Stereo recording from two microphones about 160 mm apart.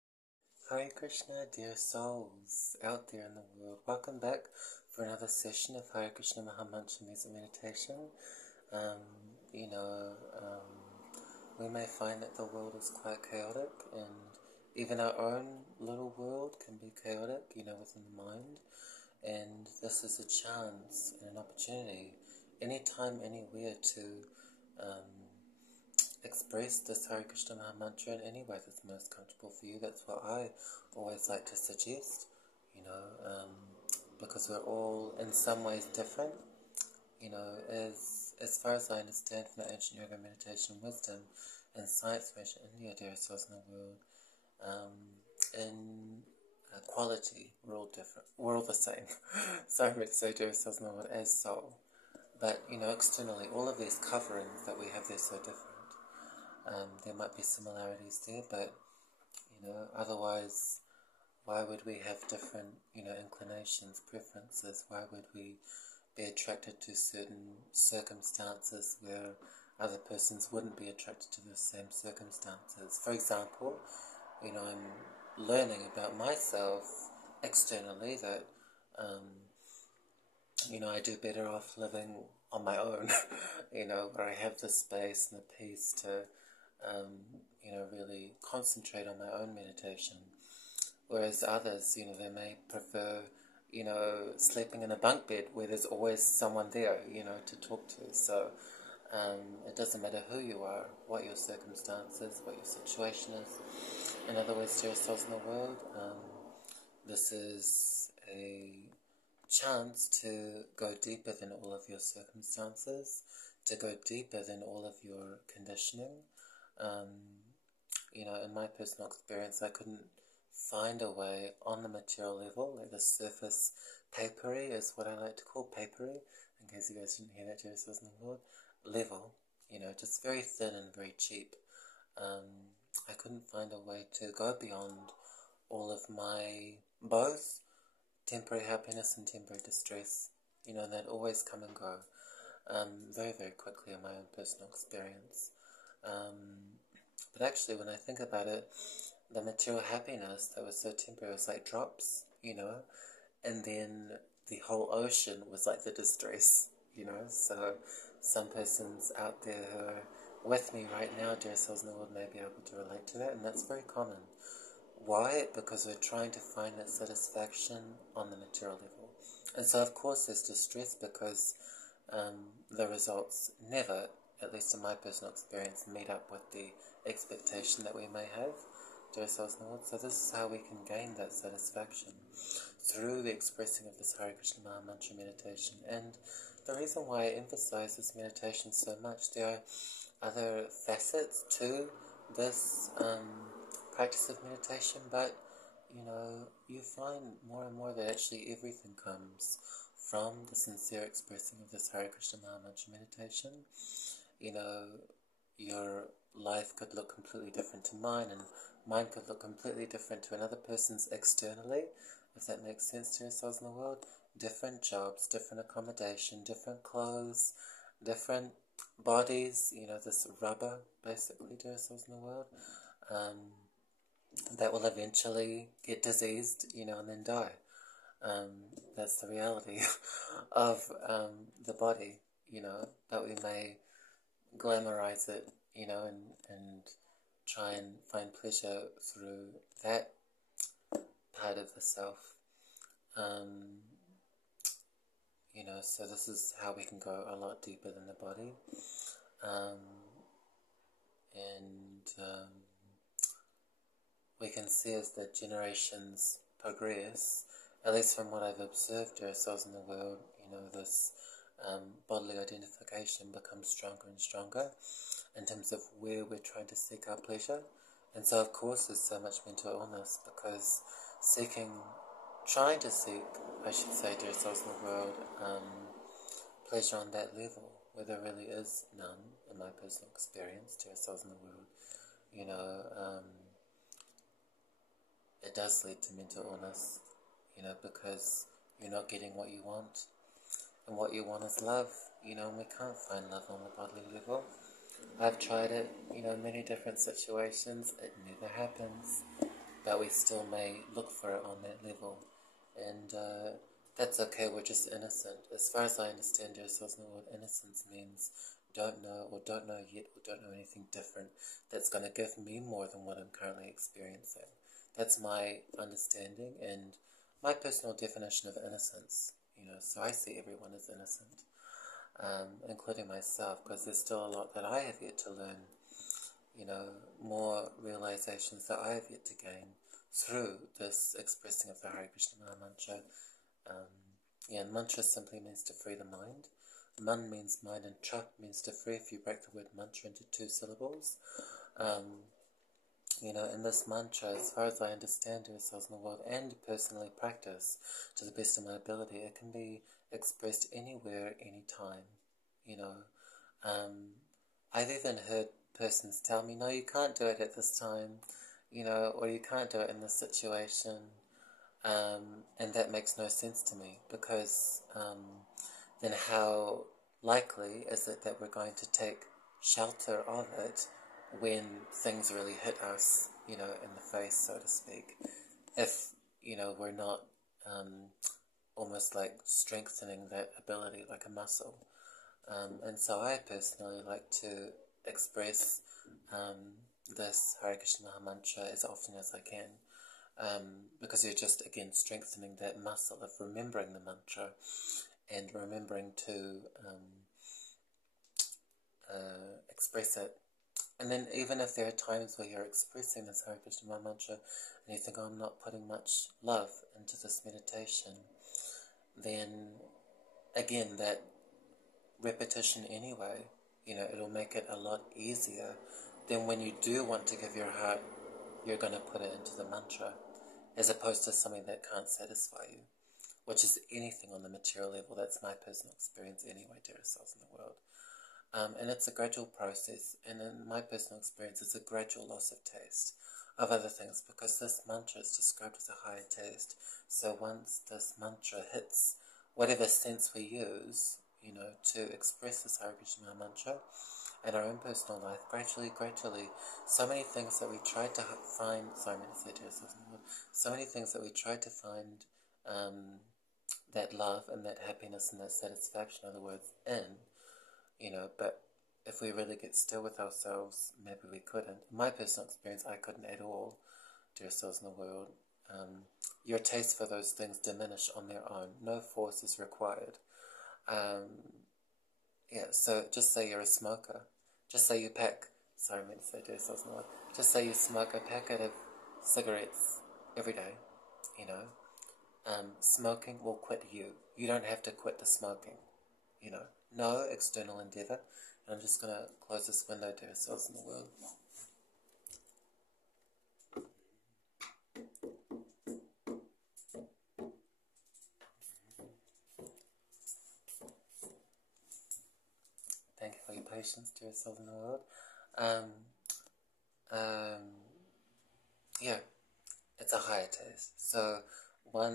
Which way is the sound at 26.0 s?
10° right (ahead or behind).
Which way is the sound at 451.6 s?
10° right (ahead or behind).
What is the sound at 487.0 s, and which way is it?
Speech, 10° right (ahead or behind).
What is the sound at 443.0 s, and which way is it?
Speech, 10° right (ahead or behind).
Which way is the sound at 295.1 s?
10° right (ahead or behind).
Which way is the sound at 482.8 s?
10° right (ahead or behind).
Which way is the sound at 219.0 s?
10° right (ahead or behind).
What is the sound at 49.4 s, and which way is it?
Speech, 40° right (ahead or behind).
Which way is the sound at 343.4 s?
15° right (ahead or behind).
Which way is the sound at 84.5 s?
10° right (ahead or behind).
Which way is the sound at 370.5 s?
45° right (ahead or behind).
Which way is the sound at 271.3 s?
10° right (ahead or behind).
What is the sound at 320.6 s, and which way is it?
Speech, 10° right (ahead or behind).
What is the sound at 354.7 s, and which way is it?
A man's voice, 10° right (ahead or behind).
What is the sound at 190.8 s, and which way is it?
Speech, 15° right (ahead or behind).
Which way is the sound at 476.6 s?
35° right (ahead or behind).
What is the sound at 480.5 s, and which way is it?
A man's voice, 50° right (ahead or behind).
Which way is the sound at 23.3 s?
10° right (ahead or behind).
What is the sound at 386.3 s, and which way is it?
Speech, 45° right (ahead or behind).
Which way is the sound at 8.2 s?
55° right (ahead or behind).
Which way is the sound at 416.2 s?
10° right (ahead or behind).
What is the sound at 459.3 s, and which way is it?
Speech, 10° right (ahead or behind).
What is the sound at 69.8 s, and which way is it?
Speech, 10° right (ahead or behind).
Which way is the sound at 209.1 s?
10° right (ahead or behind).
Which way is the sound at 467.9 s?
10° right (ahead or behind).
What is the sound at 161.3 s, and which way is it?
Speech, 10° right (ahead or behind).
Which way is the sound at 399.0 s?
10° right (ahead or behind).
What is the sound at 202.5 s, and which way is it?
Speech, 10° right (ahead or behind).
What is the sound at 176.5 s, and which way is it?
Speech, 10° right (ahead or behind).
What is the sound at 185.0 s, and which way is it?
Speech, 10° right (ahead or behind).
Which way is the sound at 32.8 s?
10° right (ahead or behind).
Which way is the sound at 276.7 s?
10° right (ahead or behind).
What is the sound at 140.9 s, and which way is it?
Speech, 10° right (ahead or behind).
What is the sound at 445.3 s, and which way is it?
Speech, 50° right (ahead or behind).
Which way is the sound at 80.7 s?
10° right (ahead or behind).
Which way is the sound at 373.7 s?
40° right (ahead or behind).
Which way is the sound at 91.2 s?
15° right (ahead or behind).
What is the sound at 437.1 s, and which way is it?
Speech, 15° right (ahead or behind).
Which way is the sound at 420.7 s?
10° right (ahead or behind).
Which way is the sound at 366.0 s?
10° right (ahead or behind).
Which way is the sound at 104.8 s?
40° right (ahead or behind).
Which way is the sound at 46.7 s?
15° right (ahead or behind).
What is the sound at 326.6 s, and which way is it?
Speech, 10° right (ahead or behind).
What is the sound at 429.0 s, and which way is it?
Speech, 10° right (ahead or behind).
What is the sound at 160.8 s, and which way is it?
Speech, 50° right (ahead or behind).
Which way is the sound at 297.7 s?
40° right (ahead or behind).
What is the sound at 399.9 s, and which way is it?
Speech, 10° right (ahead or behind).